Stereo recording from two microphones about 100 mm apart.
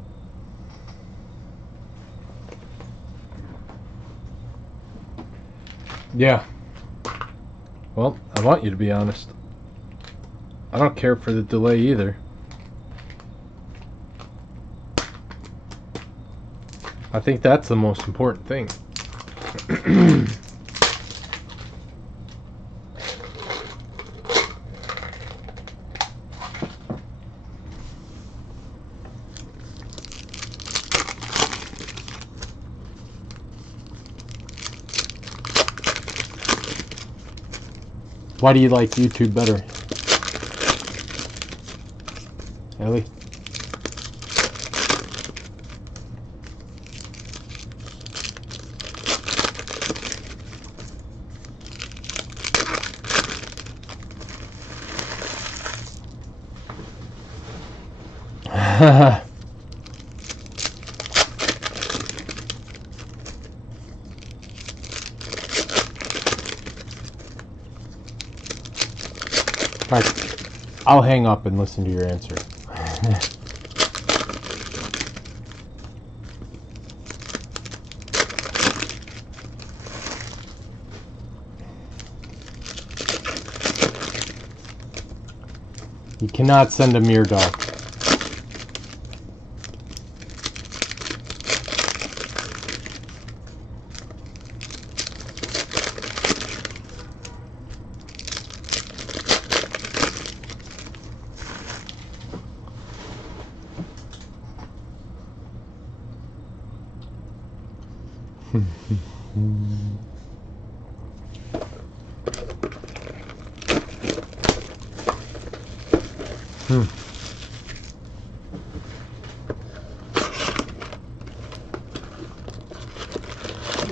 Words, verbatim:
Yeah. Well, I want you to be honest. I don't care for the delay either. I think that's the most important thing. Why do you like YouTube better? Ellie? Alright, I'll hang up and listen to your answer. You cannot send a mirror dog. Hmm.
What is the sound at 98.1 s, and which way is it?
Crumpling, 5° left (ahead or behind).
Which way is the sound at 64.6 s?
Centre (ahead or behind).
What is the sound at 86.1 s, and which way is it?
Crumpling, 5° left (ahead or behind).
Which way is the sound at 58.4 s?
5° left (ahead or behind).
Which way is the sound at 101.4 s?
25° right (ahead or behind).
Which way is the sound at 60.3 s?
Centre (ahead or behind).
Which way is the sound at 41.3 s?
Centre (ahead or behind).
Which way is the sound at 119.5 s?
15° right (ahead or behind).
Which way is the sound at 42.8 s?
Centre (ahead or behind).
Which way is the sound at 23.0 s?
40° right (ahead or behind).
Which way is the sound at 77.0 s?
5° left (ahead or behind).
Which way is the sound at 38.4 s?
5° left (ahead or behind).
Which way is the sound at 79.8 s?
25° right (ahead or behind).